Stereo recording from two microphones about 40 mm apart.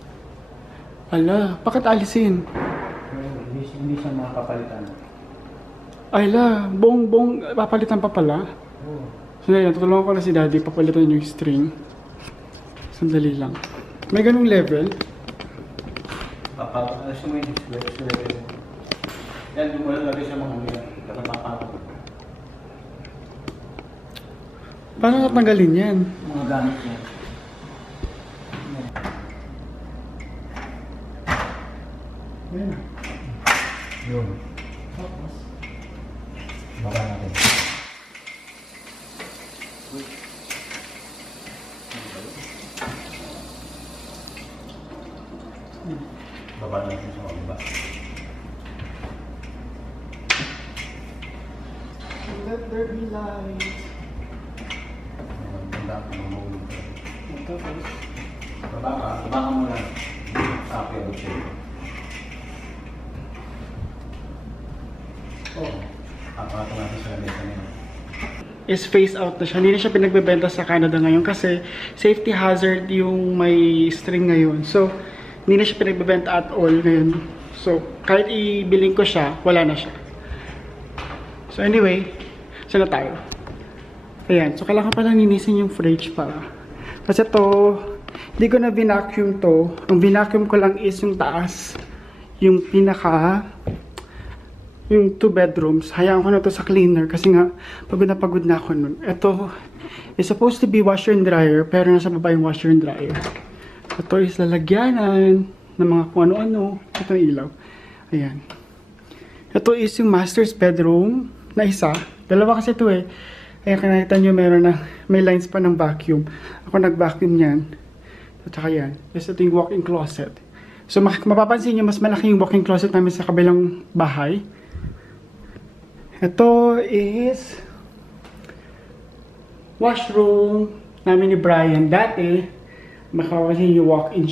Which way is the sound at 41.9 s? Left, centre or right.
Centre.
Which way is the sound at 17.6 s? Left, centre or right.
Left.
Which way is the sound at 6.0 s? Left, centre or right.
Centre.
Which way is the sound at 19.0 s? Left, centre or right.
Centre.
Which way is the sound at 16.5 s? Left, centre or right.
Centre.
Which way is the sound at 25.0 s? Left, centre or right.
Centre.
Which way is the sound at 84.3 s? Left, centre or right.
Centre.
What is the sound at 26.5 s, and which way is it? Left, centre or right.
A man's voice, centre.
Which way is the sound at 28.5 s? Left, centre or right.
Centre.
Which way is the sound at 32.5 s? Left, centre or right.
Centre.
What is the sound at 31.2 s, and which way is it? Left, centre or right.
Door, centre.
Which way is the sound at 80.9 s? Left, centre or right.
Centre.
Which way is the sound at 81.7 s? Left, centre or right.
Centre.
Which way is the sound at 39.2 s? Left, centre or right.
Centre.